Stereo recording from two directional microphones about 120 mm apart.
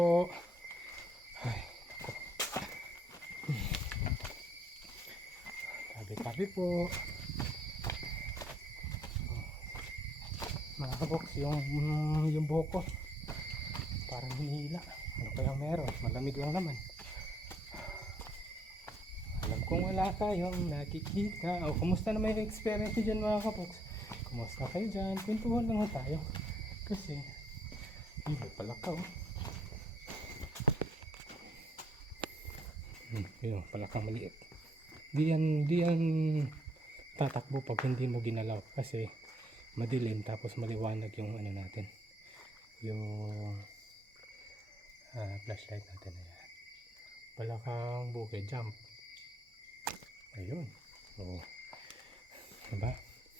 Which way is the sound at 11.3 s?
25° left (ahead or behind).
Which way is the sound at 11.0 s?
25° left (ahead or behind).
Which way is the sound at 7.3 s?
25° left (ahead or behind).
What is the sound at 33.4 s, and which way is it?
Speech, 90° right.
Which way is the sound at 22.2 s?
20° left (ahead or behind).